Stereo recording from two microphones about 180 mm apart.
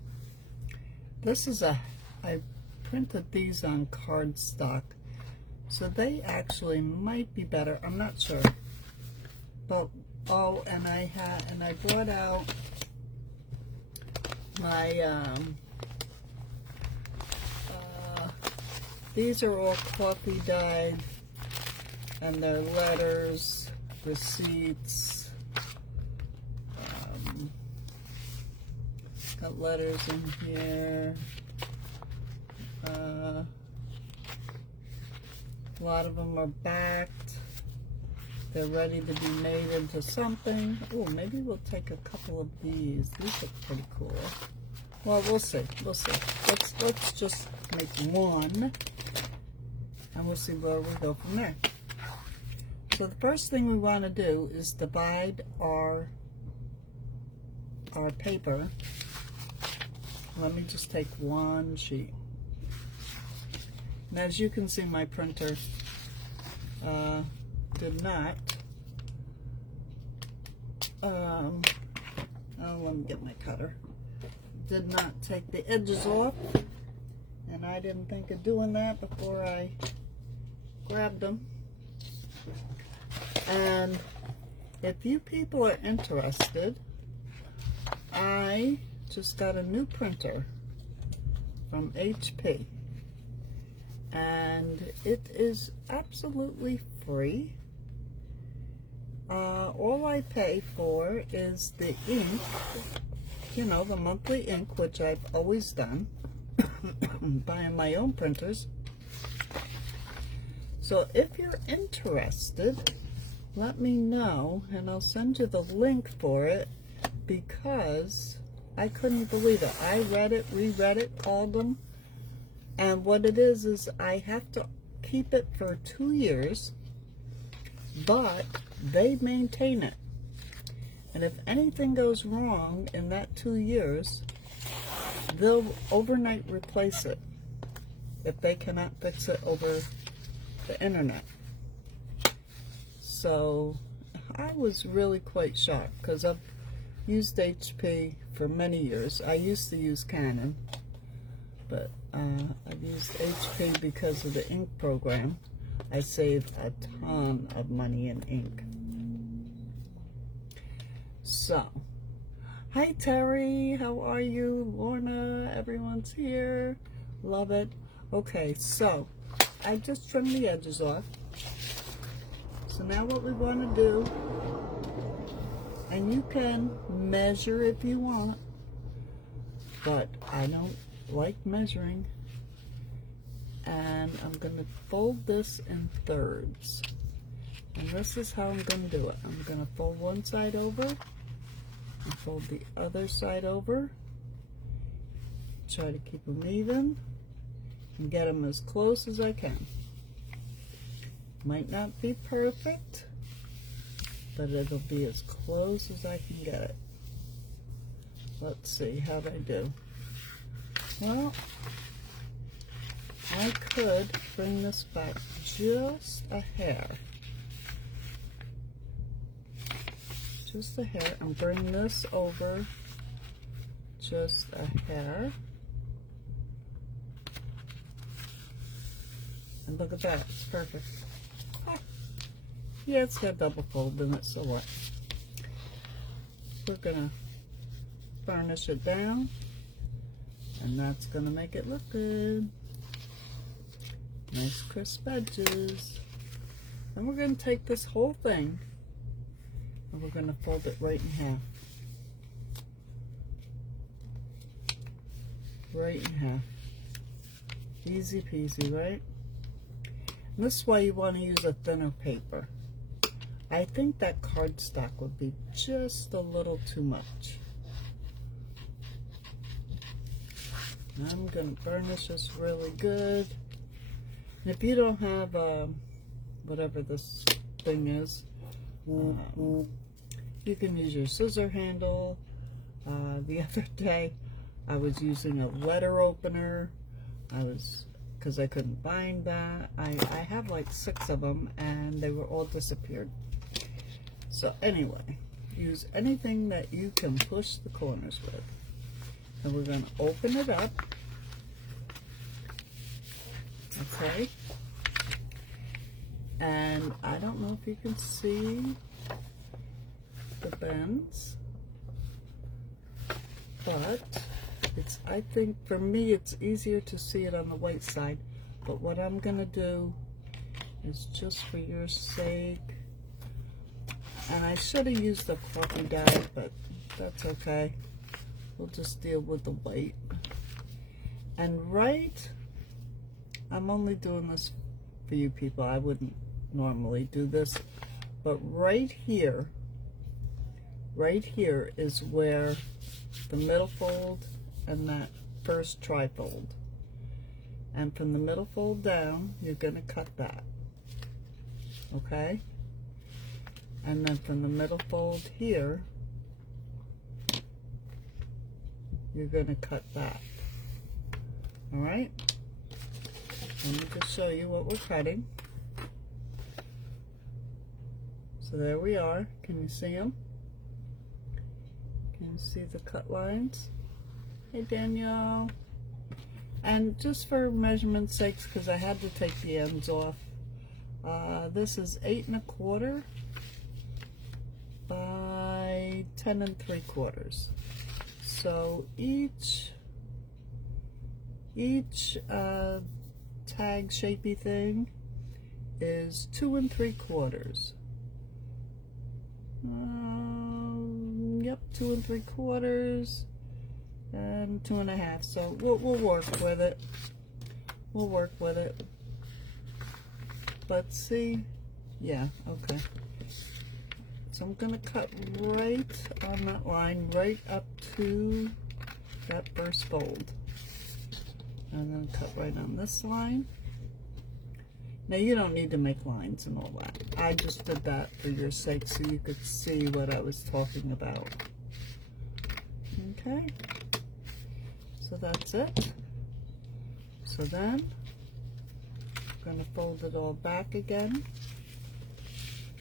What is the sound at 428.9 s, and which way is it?
Speech, 20° left (ahead or behind).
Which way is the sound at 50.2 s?
70° left (ahead or behind).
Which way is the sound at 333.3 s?
60° left (ahead or behind).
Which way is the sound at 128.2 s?
60° left (ahead or behind).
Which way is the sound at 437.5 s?
60° left (ahead or behind).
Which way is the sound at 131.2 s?
65° left (ahead or behind).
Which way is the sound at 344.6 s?
65° left (ahead or behind).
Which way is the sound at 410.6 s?
65° left (ahead or behind).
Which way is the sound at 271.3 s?
75° left (ahead or behind).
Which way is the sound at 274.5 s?
70° left (ahead or behind).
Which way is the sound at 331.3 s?
60° left (ahead or behind).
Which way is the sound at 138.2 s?
65° left (ahead or behind).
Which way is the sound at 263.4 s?
65° left (ahead or behind).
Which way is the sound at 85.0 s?
70° left (ahead or behind).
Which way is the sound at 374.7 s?
70° left (ahead or behind).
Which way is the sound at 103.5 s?
60° left (ahead or behind).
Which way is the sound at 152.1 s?
70° left (ahead or behind).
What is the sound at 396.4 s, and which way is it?
Speech, 60° left (ahead or behind).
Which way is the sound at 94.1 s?
70° left (ahead or behind).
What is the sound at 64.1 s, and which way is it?
Speech, 65° left (ahead or behind).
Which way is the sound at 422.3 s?
65° left (ahead or behind).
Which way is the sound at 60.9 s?
70° left (ahead or behind).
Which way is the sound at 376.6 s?
70° left (ahead or behind).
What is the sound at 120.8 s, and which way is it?
Speech, 60° left (ahead or behind).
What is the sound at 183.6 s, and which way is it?
Speech, 60° left (ahead or behind).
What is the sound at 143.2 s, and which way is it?
Speech, 65° left (ahead or behind).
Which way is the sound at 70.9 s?
70° left (ahead or behind).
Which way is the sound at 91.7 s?
65° left (ahead or behind).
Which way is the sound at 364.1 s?
75° left (ahead or behind).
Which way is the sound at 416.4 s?
65° left (ahead or behind).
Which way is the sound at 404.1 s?
60° left (ahead or behind).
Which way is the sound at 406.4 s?
70° left (ahead or behind).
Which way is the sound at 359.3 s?
65° left (ahead or behind).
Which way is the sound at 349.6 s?
60° left (ahead or behind).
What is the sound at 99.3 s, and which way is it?
Speech, 65° left (ahead or behind).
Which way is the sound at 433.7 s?
15° left (ahead or behind).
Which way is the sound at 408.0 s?
70° left (ahead or behind).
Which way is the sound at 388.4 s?
65° left (ahead or behind).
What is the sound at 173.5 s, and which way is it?
Speech, 70° left (ahead or behind).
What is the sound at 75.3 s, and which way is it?
Speech, 65° left (ahead or behind).